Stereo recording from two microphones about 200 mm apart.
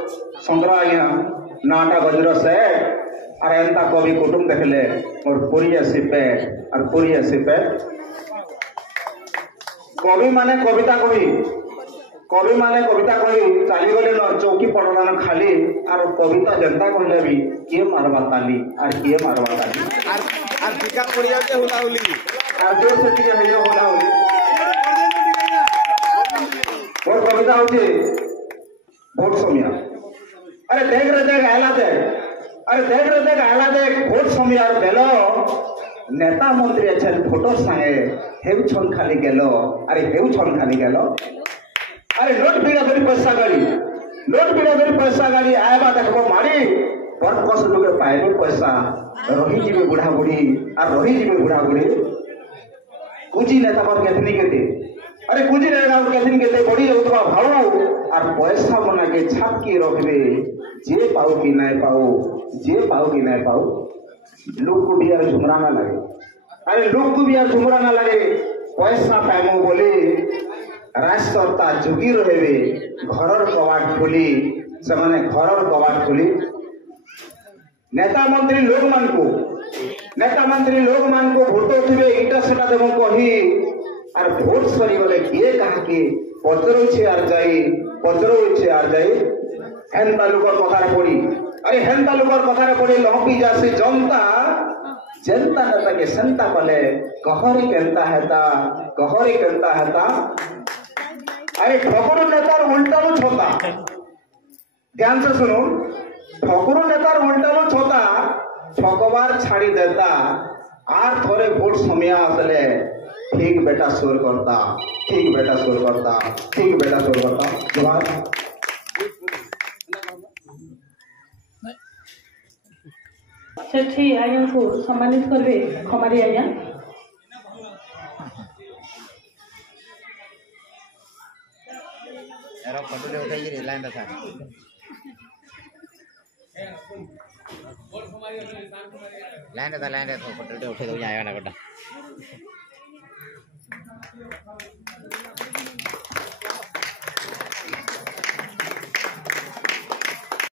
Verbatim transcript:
चंद्र आज्ञा नाटा गजर सेट और एंता कवि कुटुम देखले और पुरिया सिपे और पुरिया सिपे कवि माने कविता कवि कवि माने कविता कवि चली गले न चौकी पड़ना न खाली और कविता जनता कहले भी किए मारवा ताली और किए मारवा ताली और और टीका पुरिया के होला होली और जो से टीका है होला होली और कविता होती वोट सोमिया अरे देख रे देख आला दे अरे देख रे देख आला देख वोट सोमिया और बेलो नेता मंत्री अच्छा फोटो संगे हेउ छन खाली गेलो अरे हेउ छन खाली गेलो अरे नोट पीड़ा धरी पैसा गाड़ी नोट पीड़ा धरी पैसा गाड़ी आएबा देखबो मारी पर कस लोगे पाएबे पैसा रही जीवे बुढ़ा बुढ़ी और रही जीवे बुढ़ा बुढ़ी कुजी नेता पर केतनी केते अरे कुजी नेता पर केतनी केते बड़ी जाउतबा भाऊ और पैसा बना के छाप के रखबे जे पाऊ कि नाय पाऊ जे पाऊ कि नाय पाऊ लोग को भी यार झुमरा ना लगे अरे लोग को भी यार झुमरा ना लगे पैसा पाएमो बोले राष्ट्रता जुगी रहे घरर कबाट खोली से माने घरर कबाट खोली नेता मंत्री लोग मान को नेता मंत्री लोग मान को भोट उठे इटा सेटा देव कही और भोट सरी गले किए कहा कि पचरौछे आर जाई पचरौछे आर जाई हेन तालुकर कथारे पड़ी अरे हेन तालुकर कथारे पड़ी लहपी जासे जनता जनता नेता के संता पले कहरी केंता हेता कहरी केंता हेता अरे ठकुर नेतार उल्टालो छोता ध्यान से सुनो ठकुर नेतार उल्टालो छोता ठकबार छाड़ी देता आर थोड़े वोट समिया आसले ठीक बेटा सुर करता ठीक बेटा सुर करता ठीक बेटा सुर करता जवाब सेठी आज्ञा को सम्मानित करबे खमारी आज्ञा एरा फोटो ले उठाई रे लाइन बता लाइन बता लाइन बता फोटो ले उठे दो आया ना बेटा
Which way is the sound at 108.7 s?
45° right (ahead or behind).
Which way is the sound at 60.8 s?
45° right (ahead or behind).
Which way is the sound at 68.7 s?
45° right (ahead or behind).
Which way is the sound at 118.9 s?
50° right (ahead or behind).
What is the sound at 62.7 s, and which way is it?
A man's voice, 45° right (ahead or behind).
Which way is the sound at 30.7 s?
45° right (ahead or behind).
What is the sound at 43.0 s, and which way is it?
A man's voice, 45° right (ahead or behind).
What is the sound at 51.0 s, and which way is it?
A man's voice, 45° right (ahead or behind).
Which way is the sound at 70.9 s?
45° right (ahead or behind).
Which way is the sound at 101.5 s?
50° right (ahead or behind).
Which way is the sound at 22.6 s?
50° right (ahead or behind).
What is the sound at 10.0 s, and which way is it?
A man's voice, 45° right (ahead or behind).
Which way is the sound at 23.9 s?
60° left (ahead or behind).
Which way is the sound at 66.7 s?
40° right (ahead or behind).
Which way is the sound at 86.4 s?
50° right (ahead or behind).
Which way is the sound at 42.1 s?
45° right (ahead or behind).